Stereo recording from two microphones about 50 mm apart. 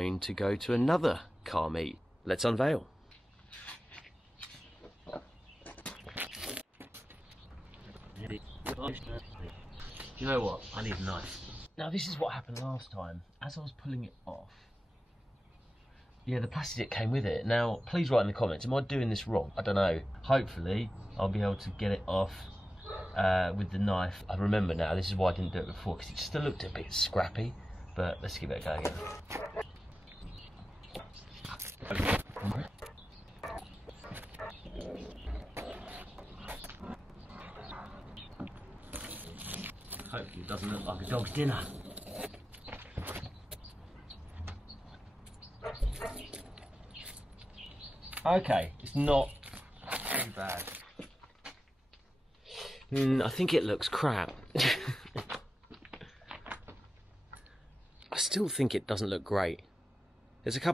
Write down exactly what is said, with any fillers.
to go to another car meet. Let's unveil. You know what? I need a knife. Now this is what happened last time. As I was pulling it off, yeah, the plastic came with it. Now, please write in the comments, am I doing this wrong? I don't know. Hopefully, I'll be able to get it off uh, with the knife. I remember now, this is why I didn't do it before, because it still looked a bit scrappy. But let's give it a go again. Hopefully it doesn't look like a dog's dinner. Okay, it's not too bad. Mm, I think it looks crap. I still think it doesn't look great. There's a couple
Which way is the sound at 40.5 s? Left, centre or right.
Right.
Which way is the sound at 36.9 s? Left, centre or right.
Right.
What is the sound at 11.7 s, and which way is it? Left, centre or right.
Speech, centre.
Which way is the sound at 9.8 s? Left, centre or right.
Right.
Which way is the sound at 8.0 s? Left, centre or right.
Right.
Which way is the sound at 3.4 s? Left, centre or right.
Left.